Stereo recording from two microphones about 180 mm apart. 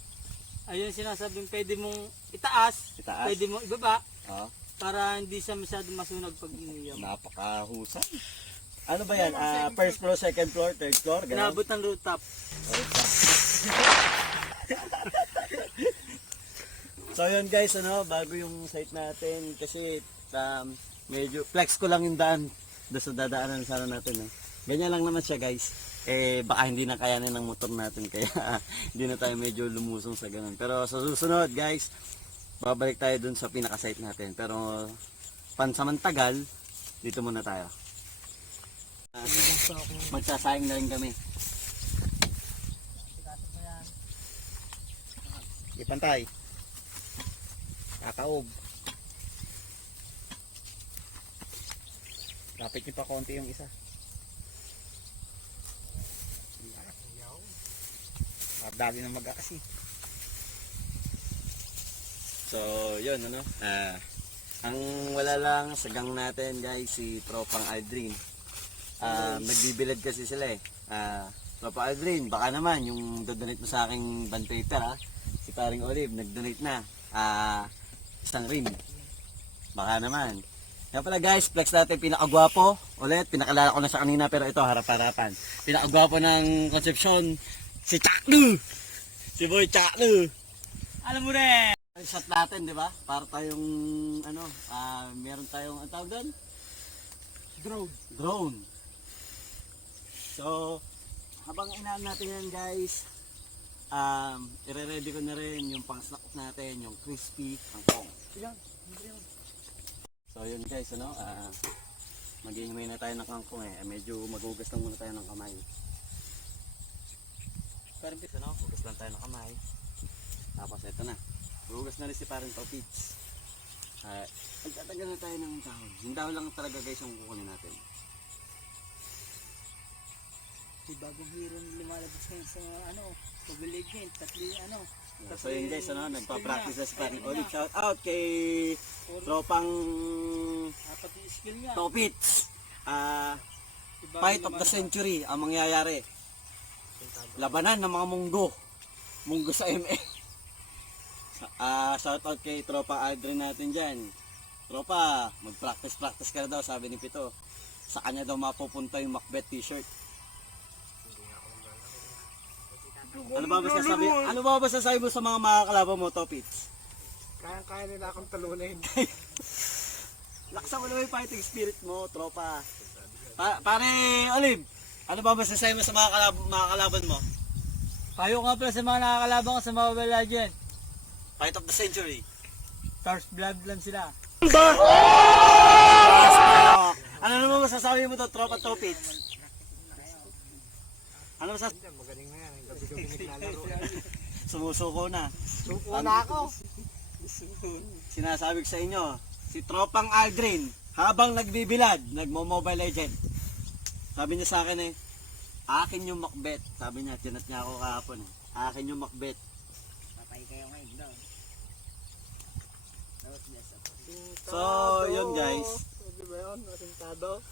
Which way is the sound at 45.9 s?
50° left (ahead or behind).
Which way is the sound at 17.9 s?
30° right (ahead or behind).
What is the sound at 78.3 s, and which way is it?
Speech, 25° right (ahead or behind).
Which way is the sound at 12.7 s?
Centre (ahead or behind).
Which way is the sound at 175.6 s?
55° right (ahead or behind).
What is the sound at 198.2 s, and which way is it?
Speech, 25° right (ahead or behind).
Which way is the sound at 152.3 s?
30° right (ahead or behind).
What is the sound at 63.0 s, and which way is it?
Speech, 70° right (ahead or behind).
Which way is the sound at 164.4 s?
30° right (ahead or behind).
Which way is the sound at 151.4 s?
30° right (ahead or behind).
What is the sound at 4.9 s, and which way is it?
Speech, 5° left (ahead or behind).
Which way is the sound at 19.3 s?
30° right (ahead or behind).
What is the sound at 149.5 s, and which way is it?
Speech, 30° right (ahead or behind).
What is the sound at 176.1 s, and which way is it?
Speech, 40° right (ahead or behind).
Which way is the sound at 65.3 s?
20° right (ahead or behind).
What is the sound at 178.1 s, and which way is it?
Speech, 15° right (ahead or behind).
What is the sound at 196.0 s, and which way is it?
Speech, 20° right (ahead or behind).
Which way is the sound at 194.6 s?
35° right (ahead or behind).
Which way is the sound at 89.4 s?
55° right (ahead or behind).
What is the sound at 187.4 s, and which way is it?
Speech, 35° right (ahead or behind).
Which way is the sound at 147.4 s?
30° right (ahead or behind).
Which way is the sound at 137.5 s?
35° right (ahead or behind).